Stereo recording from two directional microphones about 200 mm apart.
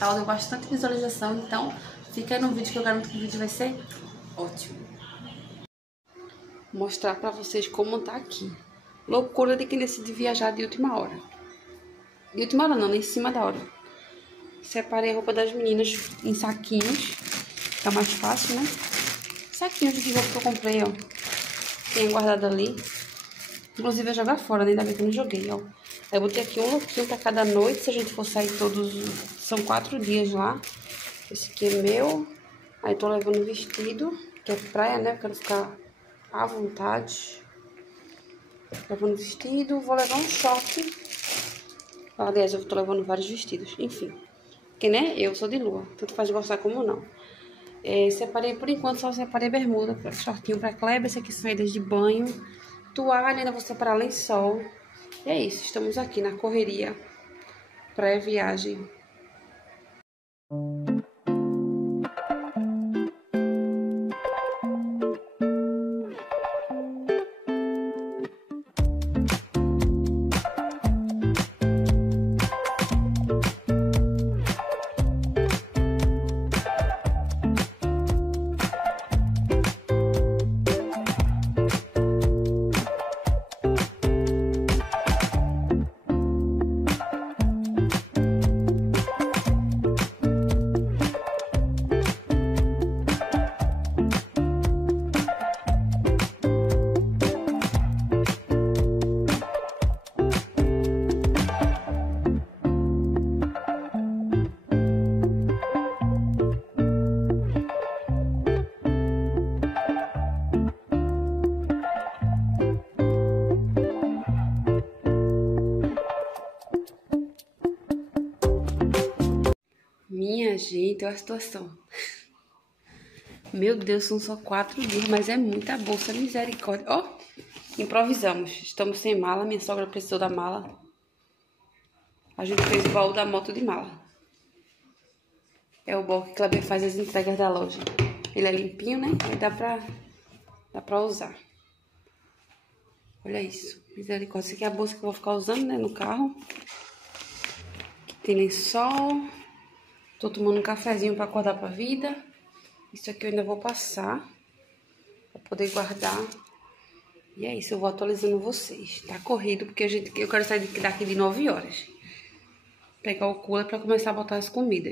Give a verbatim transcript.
tal, deu bastante visualização, então fica aí no vídeo que eu garanto que o vídeo vai ser ótimo. Vou mostrar pra vocês como tá aqui. Loucura de quem decide viajar de última hora. De última hora não, nem em cima da hora. Separei a roupa das meninas em saquinhos, fica mais fácil, né? Saquinhos de roupa que eu comprei, ó. Tenho guardado ali. Inclusive eu jogar fora, né? Ainda bem que eu não joguei, ó. Aí eu botei aqui um lookinho pra cada noite, se a gente for sair todos... São quatro dias lá. Esse aqui é meu. Aí tô levando vestido, que é praia, né? Eu quero ficar à vontade. Levando vestido. Vou levar um short. Aliás, eu tô levando vários vestidos. Enfim. Porque, né? Eu sou de lua. Tanto faz gostar como não. É, separei, por enquanto, só separei bermuda. Shortinho pra Kleber. Esse aqui saídas de banho. Toalha, ainda vou separar lençol. E é isso, estamos aqui na correria pré-viagem. Minha gente, olha a situação. Meu Deus, são só quatro dias, mas é muita bolsa, misericórdia. Ó, oh, improvisamos. Estamos sem mala, minha sogra precisou da mala. A gente fez o baú da moto de mala. É o baú que Kleber faz as entregas da loja. Ele é limpinho, né? Aí dá pra, dá pra usar. Olha isso, misericórdia. Essa aqui é a bolsa que eu vou ficar usando, né, no carro. Aqui tem lençol. Tô tomando um cafezinho pra acordar pra vida. Isso aqui eu ainda vou passar pra poder guardar. E é isso, eu vou atualizando vocês. Tá corrido, porque a gente, eu quero sair daqui de nove horas. Pegar o cooler pra começar a botar as comidas.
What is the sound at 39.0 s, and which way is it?
Speech, 15° left (ahead or behind).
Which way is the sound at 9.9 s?
5° left (ahead or behind).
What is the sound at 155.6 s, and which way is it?
Speech, 10° left (ahead or behind).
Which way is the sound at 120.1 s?
5° left (ahead or behind).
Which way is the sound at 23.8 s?
10° left (ahead or behind).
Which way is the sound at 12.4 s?
15° left (ahead or behind).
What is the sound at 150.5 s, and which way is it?
Speech, 5° left (ahead or behind).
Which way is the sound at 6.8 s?
10° left (ahead or behind).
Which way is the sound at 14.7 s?
5° left (ahead or behind).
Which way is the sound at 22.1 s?
5° left (ahead or behind).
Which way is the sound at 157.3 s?
10° left (ahead or behind).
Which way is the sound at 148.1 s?
10° left (ahead or behind).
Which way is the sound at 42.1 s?
10° left (ahead or behind).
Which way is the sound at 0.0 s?
5° left (ahead or behind).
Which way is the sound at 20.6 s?
5° right (ahead or behind).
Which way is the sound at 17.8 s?
15° left (ahead or behind).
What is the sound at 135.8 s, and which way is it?
Speech, 10° left (ahead or behind).